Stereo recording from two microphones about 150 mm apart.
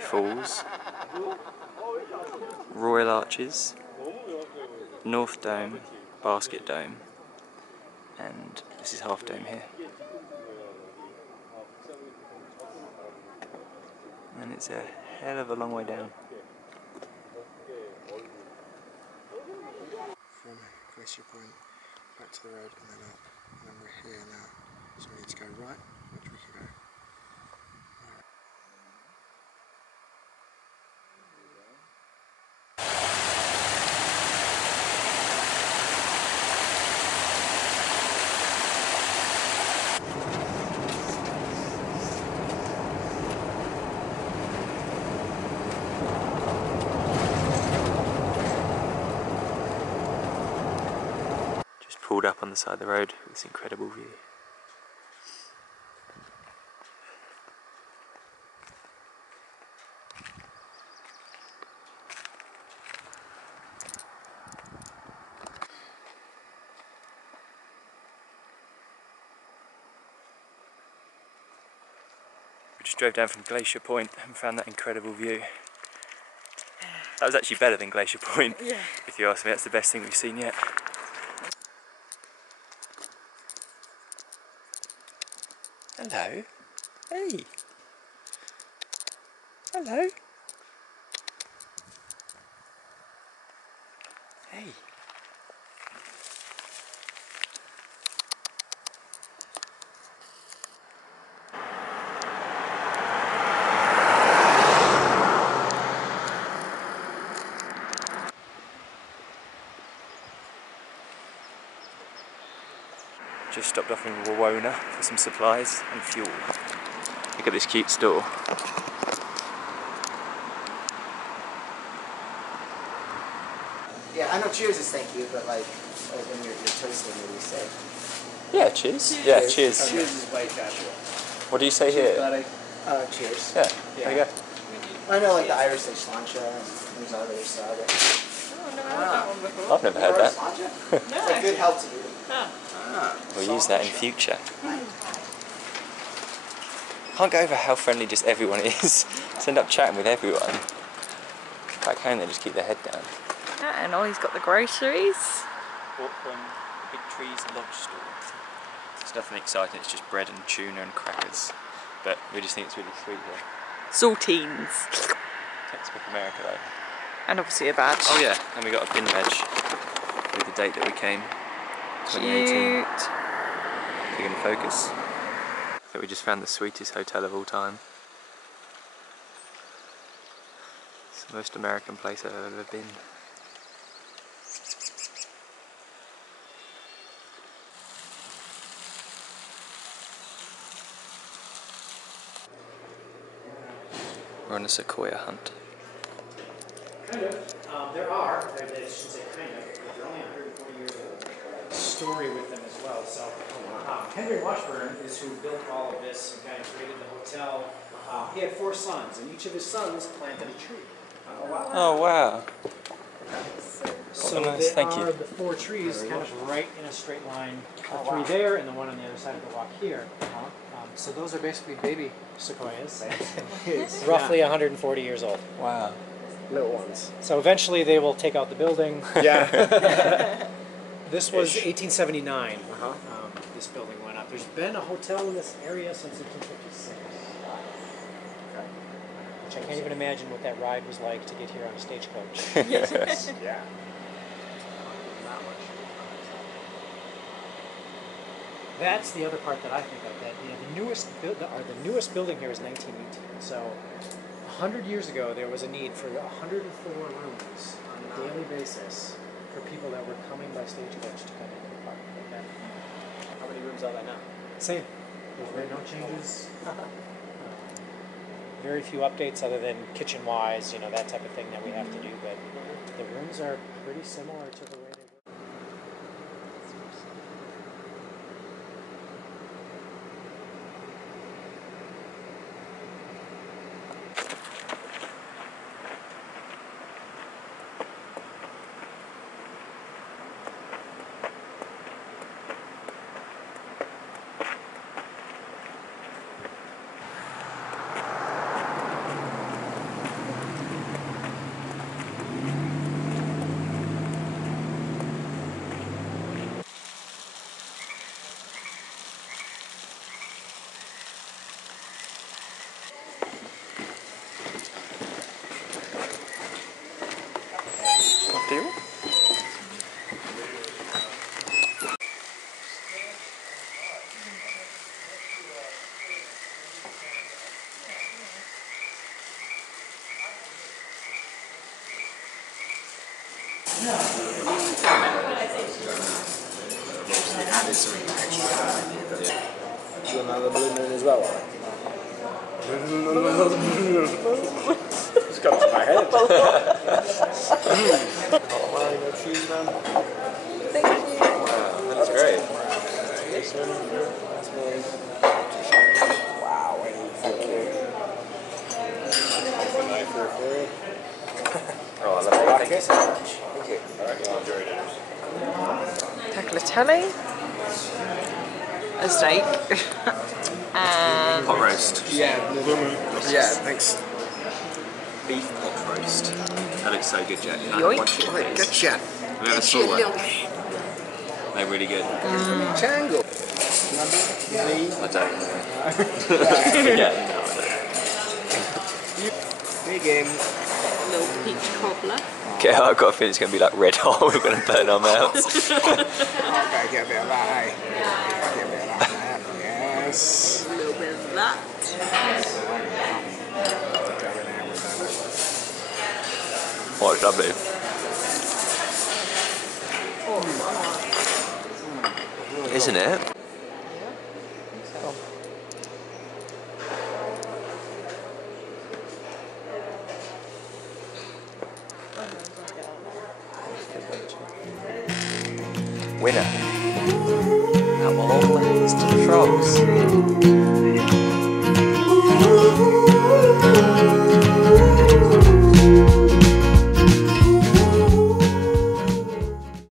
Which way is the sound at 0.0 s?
5° right (ahead or behind).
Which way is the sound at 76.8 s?
20° left (ahead or behind).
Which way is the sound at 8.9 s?
Centre (ahead or behind).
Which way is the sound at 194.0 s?
Centre (ahead or behind).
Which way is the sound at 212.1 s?
10° left (ahead or behind).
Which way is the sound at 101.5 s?
Centre (ahead or behind).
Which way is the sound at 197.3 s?
15° left (ahead or behind).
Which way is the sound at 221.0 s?
5° right (ahead or behind).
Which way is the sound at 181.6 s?
5° left (ahead or behind).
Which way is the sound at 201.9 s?
15° left (ahead or behind).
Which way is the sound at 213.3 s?
5° right (ahead or behind).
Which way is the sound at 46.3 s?
5° right (ahead or behind).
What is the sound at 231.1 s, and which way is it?
Speech, 5° right (ahead or behind).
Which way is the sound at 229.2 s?
15° left (ahead or behind).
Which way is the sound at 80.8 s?
15° left (ahead or behind).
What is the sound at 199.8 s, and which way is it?
Speech, 5° left (ahead or behind).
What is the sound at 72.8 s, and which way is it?
Speech, 15° left (ahead or behind).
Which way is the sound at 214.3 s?
15° left (ahead or behind).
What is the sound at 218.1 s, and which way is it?
Speech, centre (ahead or behind).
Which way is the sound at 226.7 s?
15° left (ahead or behind).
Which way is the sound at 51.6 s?
10° left (ahead or behind).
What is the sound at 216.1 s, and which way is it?
Speech, centre (ahead or behind).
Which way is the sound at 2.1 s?
10° left (ahead or behind).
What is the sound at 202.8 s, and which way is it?
Speech, 5° right (ahead or behind).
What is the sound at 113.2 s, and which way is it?
Speech, 15° left (ahead or behind).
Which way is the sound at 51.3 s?
5° right (ahead or behind).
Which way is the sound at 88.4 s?
15° left (ahead or behind).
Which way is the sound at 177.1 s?
5° left (ahead or behind).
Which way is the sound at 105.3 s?
15° left (ahead or behind).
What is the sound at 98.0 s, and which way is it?
Patter, 5° left (ahead or behind).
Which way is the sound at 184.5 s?
5° right (ahead or behind).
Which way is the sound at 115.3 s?
10° left (ahead or behind).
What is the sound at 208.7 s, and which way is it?
Speech, 5° right (ahead or behind).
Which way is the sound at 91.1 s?
15° left (ahead or behind).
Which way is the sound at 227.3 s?
5° right (ahead or behind).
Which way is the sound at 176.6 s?
5° right (ahead or behind).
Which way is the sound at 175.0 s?
5° left (ahead or behind).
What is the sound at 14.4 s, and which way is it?
Speech, 5° left (ahead or behind).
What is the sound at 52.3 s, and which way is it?
Speech, 5° left (ahead or behind).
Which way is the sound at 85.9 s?
10° left (ahead or behind).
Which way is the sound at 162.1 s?
Centre (ahead or behind).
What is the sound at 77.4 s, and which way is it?
Speech, 10° left (ahead or behind).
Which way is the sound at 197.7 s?
5° left (ahead or behind).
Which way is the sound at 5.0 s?
Centre (ahead or behind).